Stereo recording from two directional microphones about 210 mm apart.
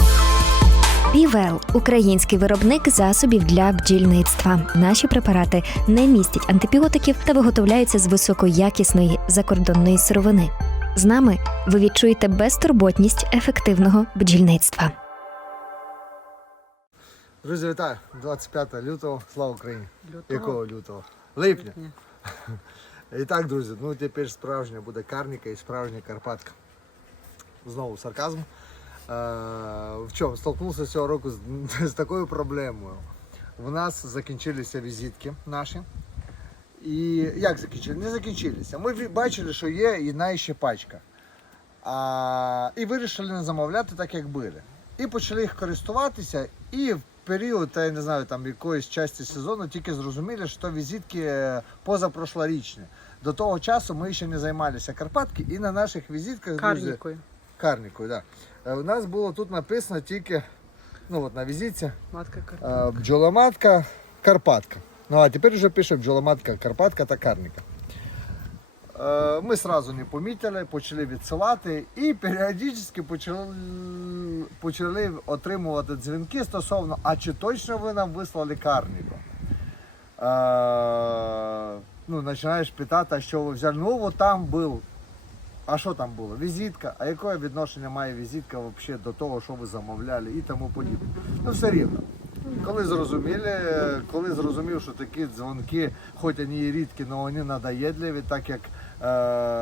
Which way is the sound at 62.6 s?
20° left (ahead or behind).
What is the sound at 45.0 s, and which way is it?
Speech, 5° left (ahead or behind).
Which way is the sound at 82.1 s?
5° left (ahead or behind).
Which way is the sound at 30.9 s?
5° left (ahead or behind).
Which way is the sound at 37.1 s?
5° left (ahead or behind).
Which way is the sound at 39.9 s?
10° left (ahead or behind).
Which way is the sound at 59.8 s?
5° left (ahead or behind).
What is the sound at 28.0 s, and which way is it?
Speech, 5° right (ahead or behind).